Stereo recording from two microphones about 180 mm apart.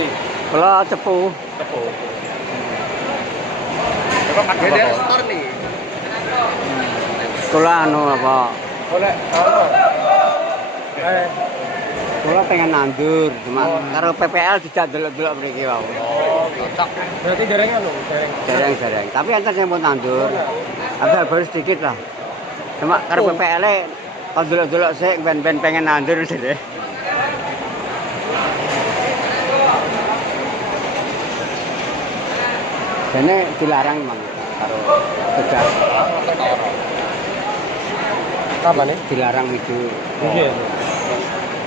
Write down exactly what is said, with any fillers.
ปลาตะปูตะปูแล้วก็มัดเดี๋ยวต้นนี่ตัวละโน่ป่ะตัวละเอ้ตัวpengen nandur, cuma kalau P P L tidak delok-delok mriki wae. Oh, cocok. Berarti dereng anu, dereng. Dereng-dereng. Tapi enten sing mau nandur. Agak baru sedikit lah. Cuma kalau P P L-e kalau delok-delok sik ben-ben pengen nandur sih deh. Jane dilarang Mang karo petugas. Apa nih? Dilarang itu. Nggih.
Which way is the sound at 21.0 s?
20° right (ahead or behind).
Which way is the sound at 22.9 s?
10° right (ahead or behind).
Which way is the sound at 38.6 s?
25° right (ahead or behind).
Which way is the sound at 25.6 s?
5° right (ahead or behind).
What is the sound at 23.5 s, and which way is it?
A man's voice, 20° right (ahead or behind).